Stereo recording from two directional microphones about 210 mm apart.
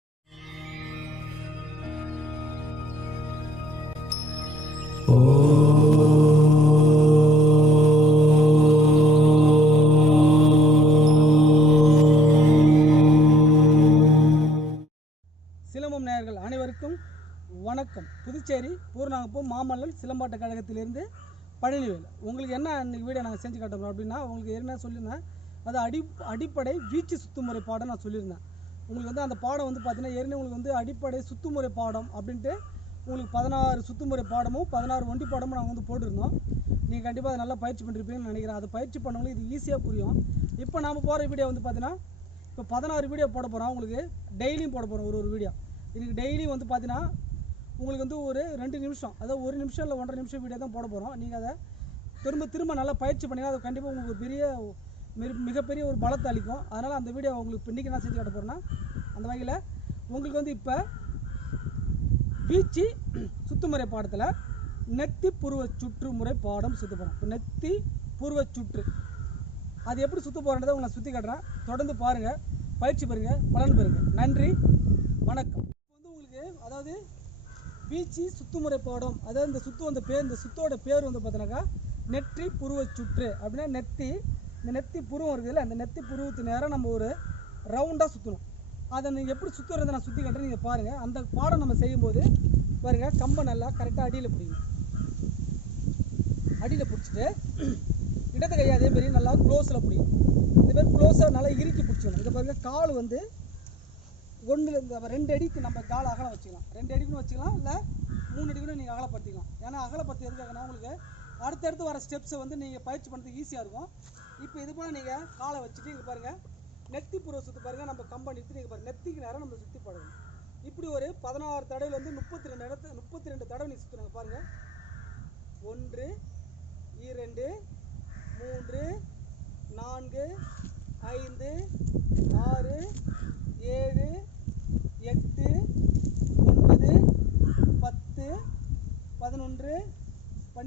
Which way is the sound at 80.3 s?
20° left (ahead or behind).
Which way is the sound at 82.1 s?
40° left (ahead or behind).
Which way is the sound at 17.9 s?
35° left (ahead or behind).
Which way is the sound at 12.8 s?
Centre (ahead or behind).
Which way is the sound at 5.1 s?
Centre (ahead or behind).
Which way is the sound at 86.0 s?
30° left (ahead or behind).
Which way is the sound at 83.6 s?
Centre (ahead or behind).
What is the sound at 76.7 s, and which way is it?
Speech, centre (ahead or behind).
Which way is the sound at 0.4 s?
Centre (ahead or behind).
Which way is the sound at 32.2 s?
Centre (ahead or behind).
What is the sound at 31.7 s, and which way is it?
Speech, 30° left (ahead or behind).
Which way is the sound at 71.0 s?
5° left (ahead or behind).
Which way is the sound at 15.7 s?
Centre (ahead or behind).